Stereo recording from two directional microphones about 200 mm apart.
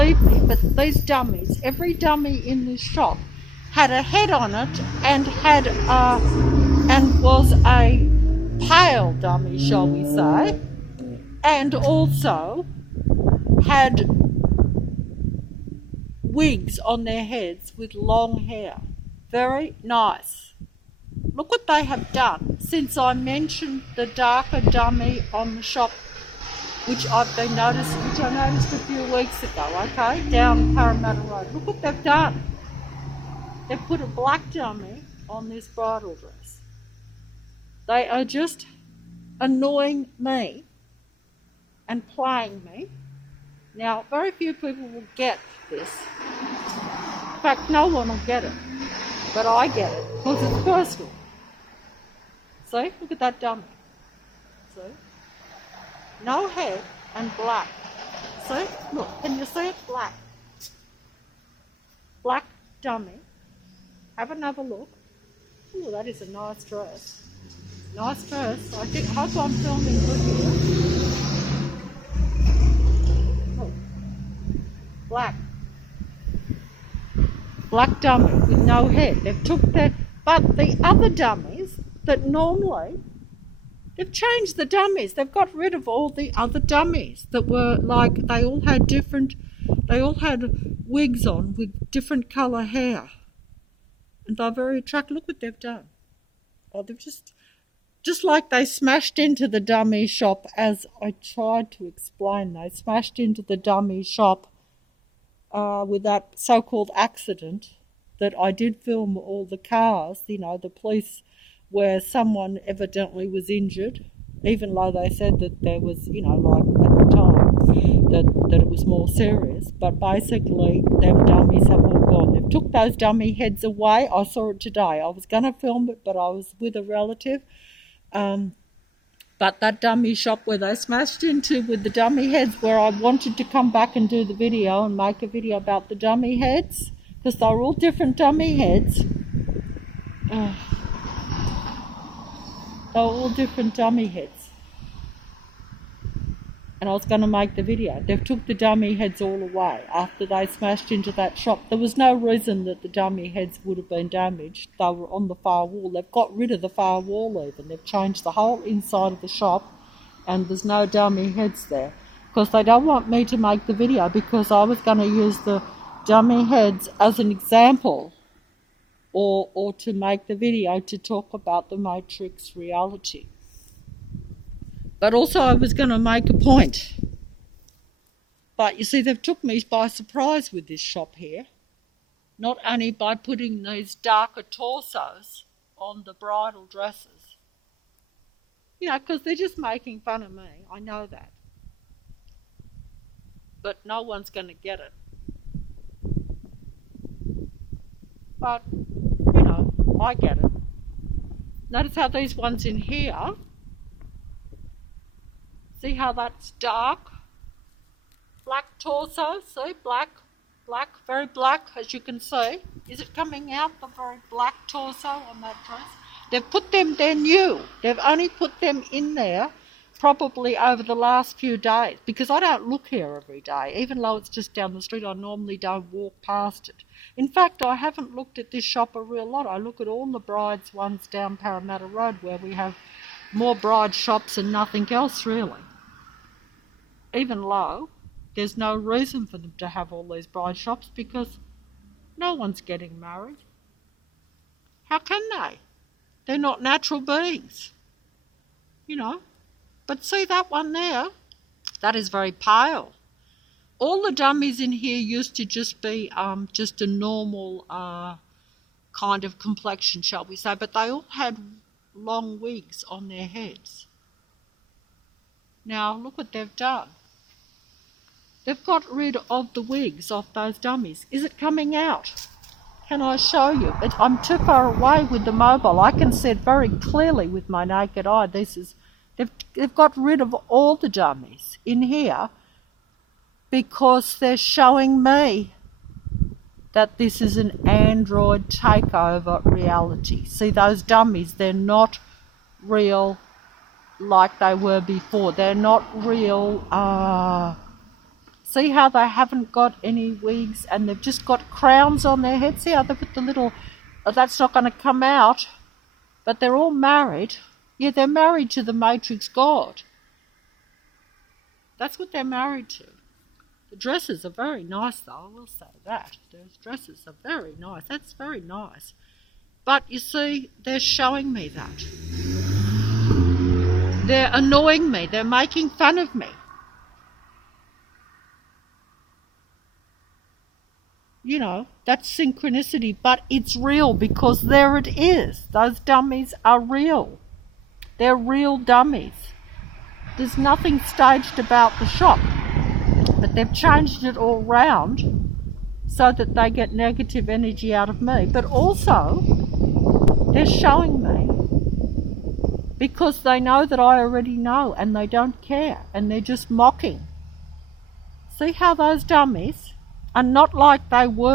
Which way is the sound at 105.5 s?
15° left (ahead or behind).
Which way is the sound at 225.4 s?
5° right (ahead or behind).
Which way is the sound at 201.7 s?
15° right (ahead or behind).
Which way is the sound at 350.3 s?
Centre (ahead or behind).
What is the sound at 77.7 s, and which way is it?
A woman's voice, centre (ahead or behind).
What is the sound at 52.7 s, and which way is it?
A woman's voice, centre (ahead or behind).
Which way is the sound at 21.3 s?
Centre (ahead or behind).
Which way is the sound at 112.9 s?
5° right (ahead or behind).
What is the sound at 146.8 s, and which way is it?
A woman's voice, 5° right (ahead or behind).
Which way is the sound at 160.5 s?
20° left (ahead or behind).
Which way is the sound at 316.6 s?
5° right (ahead or behind).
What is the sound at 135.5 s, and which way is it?
Speech, 5° right (ahead or behind).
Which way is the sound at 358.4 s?
5° right (ahead or behind).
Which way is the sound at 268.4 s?
15° right (ahead or behind).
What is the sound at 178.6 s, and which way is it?
Speech, 10° right (ahead or behind).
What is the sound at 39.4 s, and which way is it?
A man's voice, 15° left (ahead or behind).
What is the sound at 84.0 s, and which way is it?
A woman's voice, centre (ahead or behind).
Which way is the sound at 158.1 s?
5° right (ahead or behind).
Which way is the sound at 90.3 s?
5° left (ahead or behind).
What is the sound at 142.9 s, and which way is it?
A woman's voice, 5° right (ahead or behind).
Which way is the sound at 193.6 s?
5° right (ahead or behind).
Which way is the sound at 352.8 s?
5° right (ahead or behind).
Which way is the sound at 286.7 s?
10° right (ahead or behind).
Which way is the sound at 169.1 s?
Centre (ahead or behind).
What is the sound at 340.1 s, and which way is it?
Speech, 15° left (ahead or behind).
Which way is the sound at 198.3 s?
15° right (ahead or behind).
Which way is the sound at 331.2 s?
10° right (ahead or behind).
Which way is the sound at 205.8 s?
10° right (ahead or behind).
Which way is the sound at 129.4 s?
Centre (ahead or behind).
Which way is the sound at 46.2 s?
40° left (ahead or behind).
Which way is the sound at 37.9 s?
Centre (ahead or behind).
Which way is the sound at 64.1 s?
Centre (ahead or behind).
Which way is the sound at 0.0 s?
Centre (ahead or behind).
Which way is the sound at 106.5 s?
Centre (ahead or behind).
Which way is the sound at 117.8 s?
5° right (ahead or behind).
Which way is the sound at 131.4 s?
Centre (ahead or behind).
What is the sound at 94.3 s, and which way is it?
Speech, 5° right (ahead or behind).